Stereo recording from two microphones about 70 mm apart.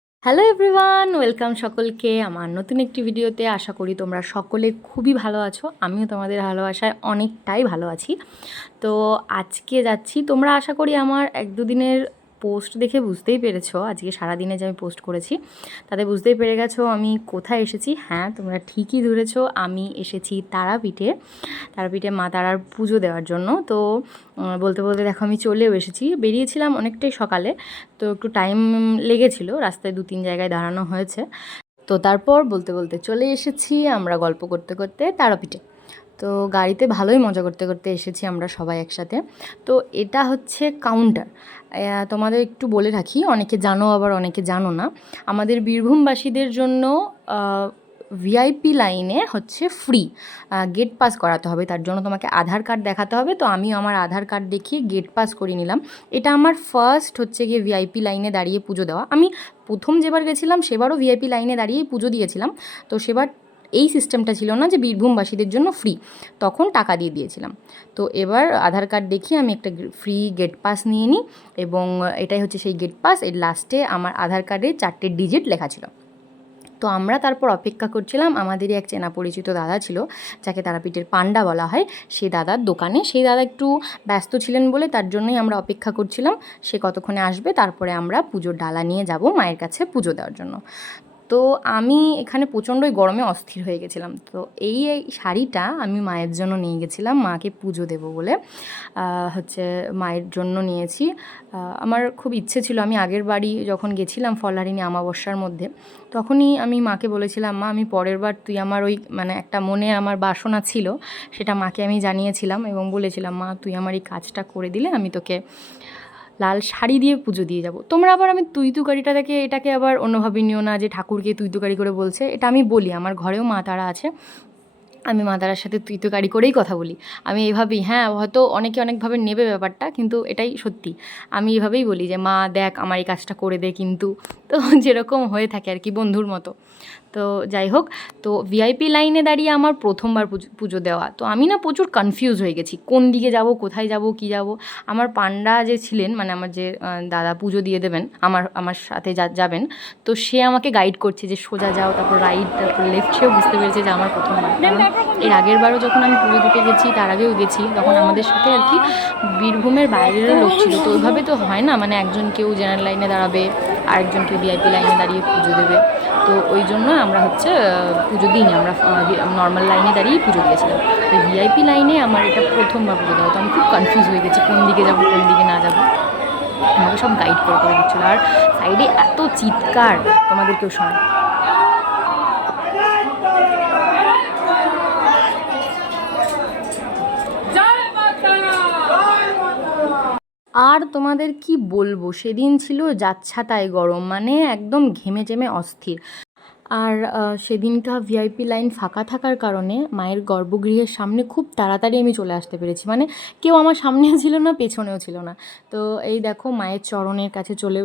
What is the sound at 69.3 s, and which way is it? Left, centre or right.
A woman's voice, left.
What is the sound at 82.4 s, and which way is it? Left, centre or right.
A woman's voice, left.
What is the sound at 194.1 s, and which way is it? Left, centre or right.
Speech, left.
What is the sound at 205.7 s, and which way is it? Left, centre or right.
Speech, left.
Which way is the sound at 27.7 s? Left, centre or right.
Centre.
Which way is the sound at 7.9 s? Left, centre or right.
Left.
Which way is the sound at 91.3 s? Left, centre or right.
Left.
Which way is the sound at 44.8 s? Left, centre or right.
Left.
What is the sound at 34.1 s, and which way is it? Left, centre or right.
Speech, left.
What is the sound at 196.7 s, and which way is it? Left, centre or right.
Speech, left.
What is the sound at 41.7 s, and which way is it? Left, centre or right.
A woman's voice, left.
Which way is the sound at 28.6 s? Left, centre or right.
Centre.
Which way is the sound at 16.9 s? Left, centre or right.
Left.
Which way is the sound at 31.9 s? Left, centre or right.
Left.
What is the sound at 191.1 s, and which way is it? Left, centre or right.
Speech, left.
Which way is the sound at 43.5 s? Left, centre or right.
Left.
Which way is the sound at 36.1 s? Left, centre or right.
Left.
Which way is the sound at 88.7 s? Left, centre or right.
Left.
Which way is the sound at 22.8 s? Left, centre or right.
Left.